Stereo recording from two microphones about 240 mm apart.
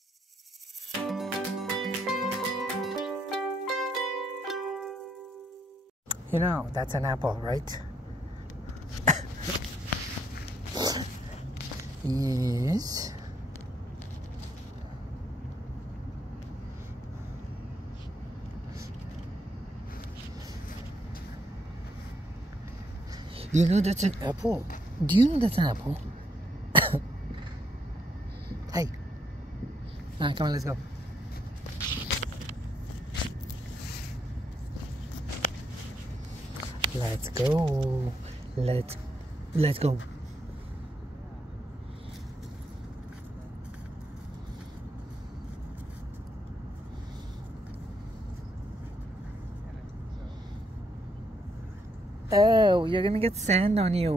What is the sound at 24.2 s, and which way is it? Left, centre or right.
A woman's voice, centre.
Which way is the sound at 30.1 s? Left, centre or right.
Centre.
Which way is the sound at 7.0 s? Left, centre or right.
Centre.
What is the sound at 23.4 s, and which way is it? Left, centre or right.
Speech, right.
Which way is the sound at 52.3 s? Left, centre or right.
Centre.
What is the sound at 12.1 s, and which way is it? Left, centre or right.
Mantra, centre.